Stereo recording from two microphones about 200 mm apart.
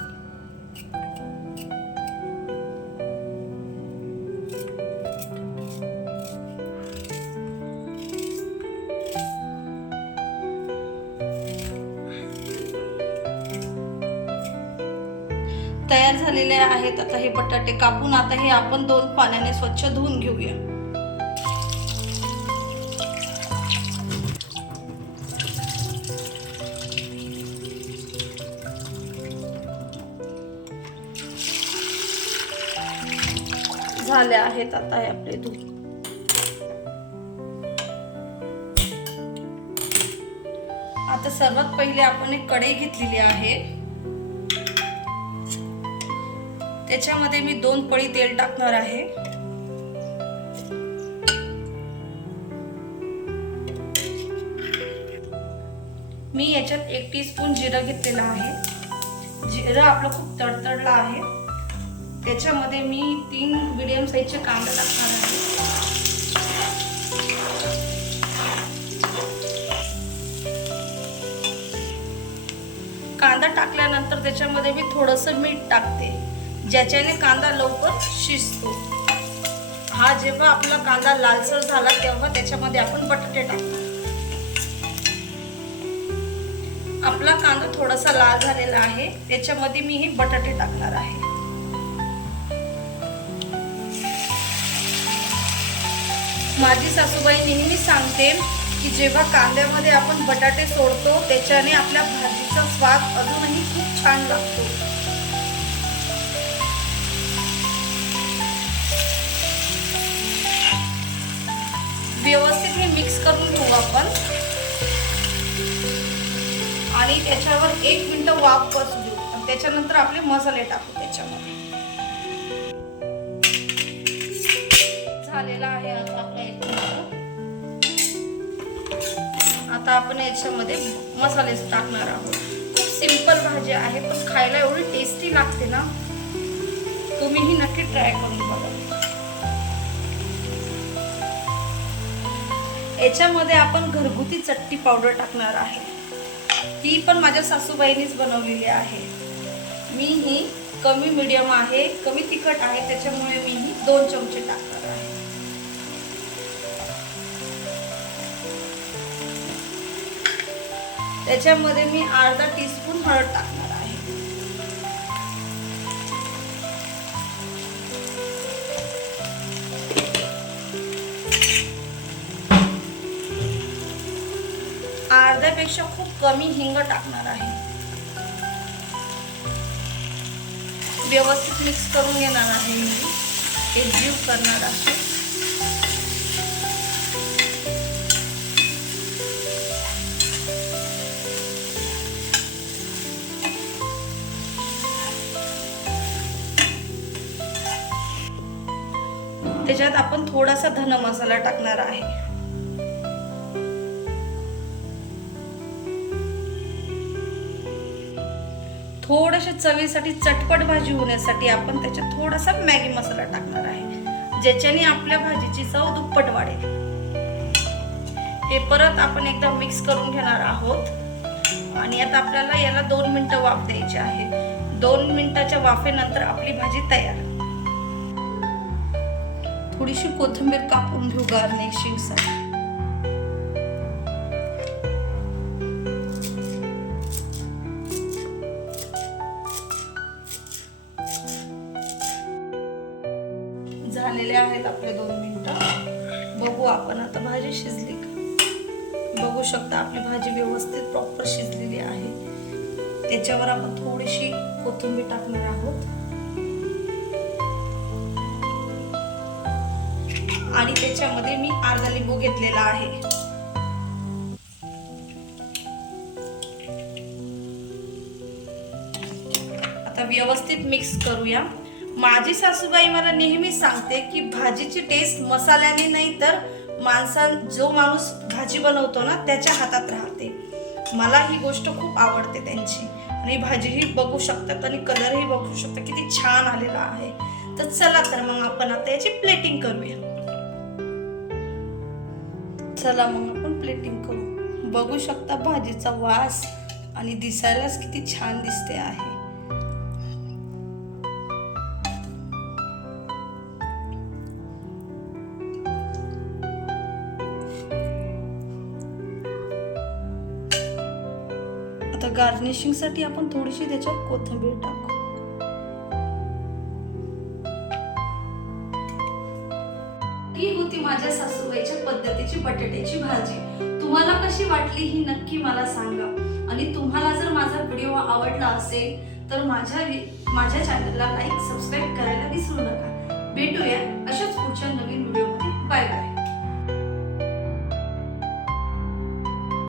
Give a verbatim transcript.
तयार झालेले आहेत आता हे बटाटे कापून. आता हे आपण दोन पाण्याने स्वच्छ धुवून घेऊया. झाले आहेत आता हे आपले धुवून. आता सर्वात पहिले आपण एक कढई घेतलेली आहे. त्याच्यामध्ये मी दोन पळी तेल टाकणार आहे. मी याच्यात एक टीस्पून जिरं घेतलेलं आहे. जिरं आपलं खूप तडतडलं आहे. त्याच्यामध्ये मी तीन मीडियम साईजचे कांदे टाकणार आहे. कांदा टाकल्यानंतर त्याच्यामध्ये मी थोडंसं मीठ टाकते, ज्याच्याने कांदा लवकर शिजतो. हा जेव्हा आपला कांदा लालसर झाला तेव्हा त्याच्यामध्ये आपण बटाटे टाकतो. आपला कांदा थोडासा लाल झालेला आहे. त्याच्यामध्ये मी हे बटाटे टाकणार आहे. माझी सासूबाई नेहमी सांगते की जेव्हा कांद्यामध्ये आपण बटाटे सोडतो त्याच्याने आपल्या भाजीचा स्वाद अजूनही खूप छान लागतो. व्यवस्थित हे मिक्स करून घेऊ आपण आणि त्याच्यावर एक मिनिट वाफ बसू देऊ. आणि त्याच्यानंतर आपले मसाले टाकू त्याच्यामध्ये. झालेला आहे आता आपला एक मिनिट. आता आपण याच्यामध्ये मसाले टाकणार आहोत. खूप सिंपल भाजी आहे पण खायला एवढी टेस्टी लागते ना, तुम्हीही नक्की ट्राय करून बघा. याच्यामध्ये आपण घरगुती चटणी पावडर टाकणार आहे. ती पण माझ्या सासूबाईंनीच बनवलेली आहे. मी ही कमी मीडियम आहे, कमी तिखट आहे, त्याच्यामुळे मी ही दोन चमचे टाकणार आहे. त्याच्यामध्ये मी अर्धा टीस्पून हळद टाकणार आहे. अर्ध्यापेक्षा खूप कमी हिंग टाकणार आहे. व्यवस्थित मिक्स करून घेणार आहे मी, एकजीव करणार आहे. त्याच्यात आपण थोडासा धन मसाला टाकणार आहे. थोडेसे चवीसाठी चटपट भाजी होण्यासाठी आपण त्याच्यात थोडासा मॅगी मसाला टाकणार आहे, ज्याच्याने आपल्या भाजीची चव दुप्पट वाढेल. हे परत आपण एकदा मिक्स करून घेणार आहोत आणि आता आपल्याला याला दोन मिनिटं वाफ द्यायची आहे. दोन मिनिटाच्या वाफेनंतर आपली भाजी तयार. थोडीशी कोथिंबीर कापून घेऊ गार्निशिंगसाठी. झालेले आहेत आपले दोन मिनिटं. बघू आपण आता भाजी शिजली का. बघू शकता आपली भाजी व्यवस्थित प्रॉपर शिजलेली आहे. त्याच्यावर आपण थोडीशी कोथिंबीर टाकणार आहोत आणि त्याच्यामध्ये मी अर्धा लिंबू घेतलेला आहे. आता व्यवस्थित मिक्स करूया. माझी सासूबाई मला नेहमी सांगते की भाजीची टेस्ट मसाल्याने नाही तर माणसा जो माणूस भाजी बनवतो ना त्याच्या हातात राहते. मला ही गोष्ट खूप आवडते त्यांची. आणि भाजीही बघू शकतात आणि कलरही बघू शकता किती छान आलेला आहे. तर चला तर मग आपण आता याची प्लेटिंग करूया. चला मग आपण प्लेटिंग करू. बघू शकता भाजीचा वास आणि दिसायलाच किती छान दिसते आहे. आता गार्निशिंग साठी आपण थोडीशी त्याच्यात कोथिंबीर टाकू. ही होती माझ्या सासूबाईच्या पद्धतीची बटाट्याची भाजी. तुम्हाला कशी वाटली ही नक्की मला सांगा. आणि तुम्हाला जर माझा व्हिडिओ आवडला असेल तर माझ्या माझ्या चॅनलला लाईक सबस्क्राईब करायला विसरू नका. भेटूया अशाच पुढच्या नवीन व्हिडिओमध्ये. Bye bye.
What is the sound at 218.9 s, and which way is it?
Speech, 60° right (ahead or behind).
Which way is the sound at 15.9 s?
45° right (ahead or behind).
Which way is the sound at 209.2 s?
55° right (ahead or behind).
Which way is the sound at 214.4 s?
60° right (ahead or behind).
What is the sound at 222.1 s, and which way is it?
Speech, 60° right (ahead or behind).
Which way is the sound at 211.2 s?
60° right (ahead or behind).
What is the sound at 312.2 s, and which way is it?
A woman's voice, 45° right (ahead or behind).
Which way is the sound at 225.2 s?
60° right (ahead or behind).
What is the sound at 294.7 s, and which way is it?
A woman's voice, 50° right (ahead or behind).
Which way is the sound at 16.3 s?
45° right (ahead or behind).